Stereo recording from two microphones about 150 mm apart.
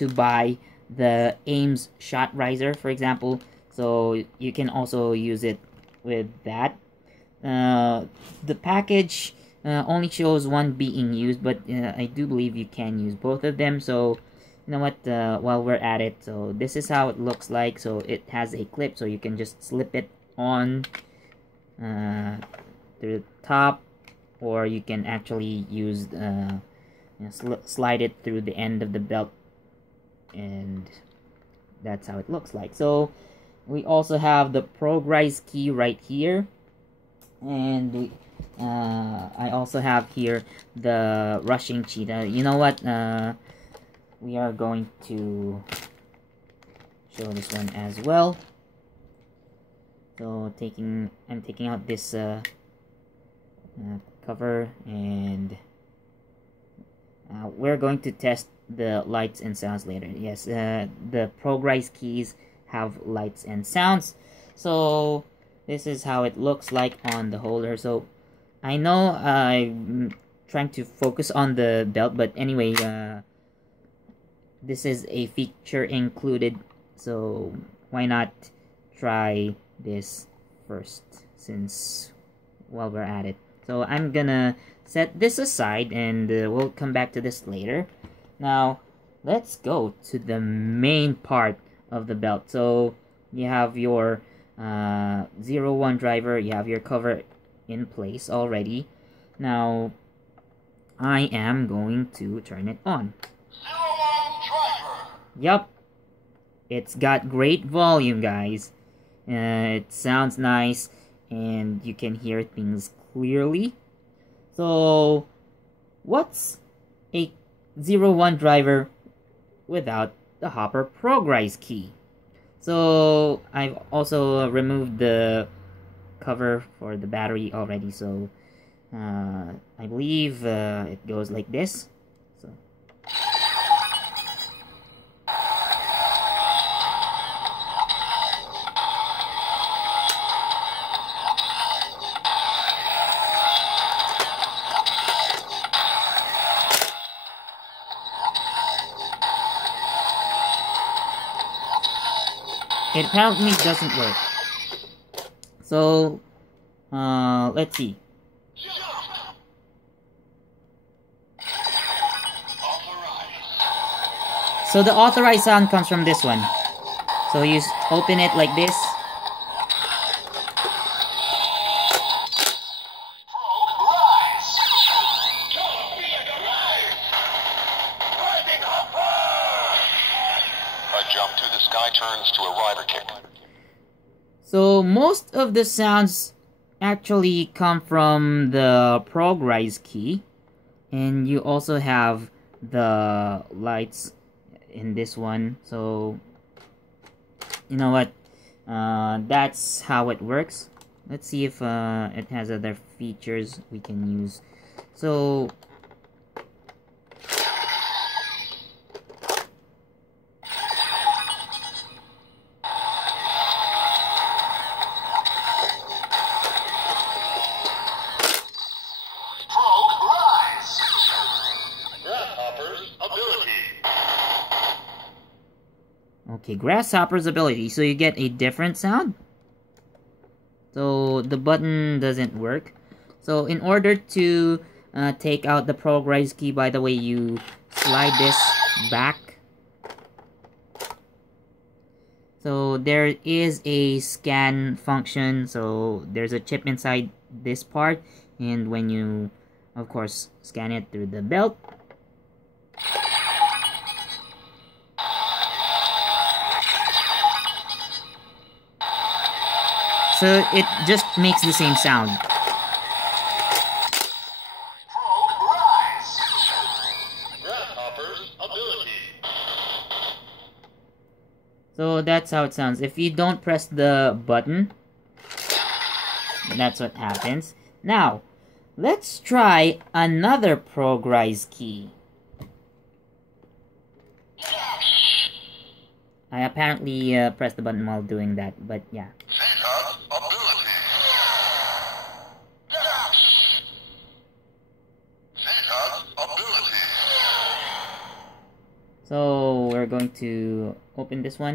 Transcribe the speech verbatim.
to buy the Ames shot riser, for example. So you can also use it with that. Uh, the package uh, only shows one being used, but uh, I do believe you can use both of them. So you know what, uh, while we're at it, so this is how it looks like. So it has a clip, so you can just slip it on uh, the top, or you can actually use uh, you know, sl slide it through the end of the belt, and that's how it looks like. So we also have the progress key right here, and we uh, I also have here the rushing cheetah. You know what, uh, we are going to show this one as well. So taking I'm taking out this uh, uh, cover, and uh, we're going to test the lights and sounds later. Yes, uh, the progress keys have lights and sounds. So this is how it looks like on the holder. So I know I'm trying to focus on the belt, but anyway, uh, this is a feature included, so why not try this first, since while we're at it. So I'm gonna set this aside, and uh, we'll come back to this later. Now let's go to the main part of the belt. So you have your uh, zero one driver, you have your cover in place already. Now I am going to turn it on. zero one driver. Yup, it's got great volume, guys. Uh, it sounds nice, and you can hear things clearly. So what's a zero one driver without the Hopper progress key? So I've also removed the cover for the battery already, so uh, I believe uh, it goes like this. So it apparently doesn't work. So, uh, let's see. So the authorized sound comes from this one. So you open it like this. So most of the sounds actually come from the prog rise key, and you also have the lights in this one. So you know what, uh, that's how it works. Let's see if uh, it has other features we can use. So Okay, Grasshopper's ability. So you get a different sound. So the button doesn't work. So in order to uh, take out the prog rise key, by the way, you slide this back. So there is a scan function. So there's a chip inside this part, and when you, of course, scan it through the belt, so it just makes the same sound. So that's how it sounds. If you don't press the button, that's what happens. Now, let's try another prog rise key. I apparently uh, pressed the button while doing that, but yeah. So we're going to open this one.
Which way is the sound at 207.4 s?
15° right (ahead or behind).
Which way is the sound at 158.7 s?
30° right (ahead or behind).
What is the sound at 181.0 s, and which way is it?
Radio, 15° left (ahead or behind).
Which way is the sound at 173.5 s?
35° right (ahead or behind).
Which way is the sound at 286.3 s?
Centre (ahead or behind).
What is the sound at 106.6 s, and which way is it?
Speech, centre (ahead or behind).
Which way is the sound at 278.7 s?
Centre (ahead or behind).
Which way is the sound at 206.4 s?
Centre (ahead or behind).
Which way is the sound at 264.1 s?
15° right (ahead or behind).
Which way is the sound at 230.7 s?
Centre (ahead or behind).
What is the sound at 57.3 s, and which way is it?
Speech, centre (ahead or behind).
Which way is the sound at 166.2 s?
15° right (ahead or behind).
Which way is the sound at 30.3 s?
5° right (ahead or behind).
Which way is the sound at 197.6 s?
5° right (ahead or behind).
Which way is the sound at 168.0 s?
Centre (ahead or behind).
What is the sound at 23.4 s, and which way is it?
Speech, 5° right (ahead or behind).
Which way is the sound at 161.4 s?
15° right (ahead or behind).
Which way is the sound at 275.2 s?
Centre (ahead or behind).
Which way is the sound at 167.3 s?
5° right (ahead or behind).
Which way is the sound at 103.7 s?
Centre (ahead or behind).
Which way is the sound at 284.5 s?
10° left (ahead or behind).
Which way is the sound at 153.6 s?
20° right (ahead or behind).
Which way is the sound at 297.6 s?
5° right (ahead or behind).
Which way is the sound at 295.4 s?
25° right (ahead or behind).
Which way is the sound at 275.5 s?
15° right (ahead or behind).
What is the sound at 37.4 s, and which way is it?
Speech, 20° right (ahead or behind).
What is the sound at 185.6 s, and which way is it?
Speech, centre (ahead or behind).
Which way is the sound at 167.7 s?
20° right (ahead or behind).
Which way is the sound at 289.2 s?
20° right (ahead or behind).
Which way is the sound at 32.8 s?
10° right (ahead or behind).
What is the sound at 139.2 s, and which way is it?
Music, 10° right (ahead or behind).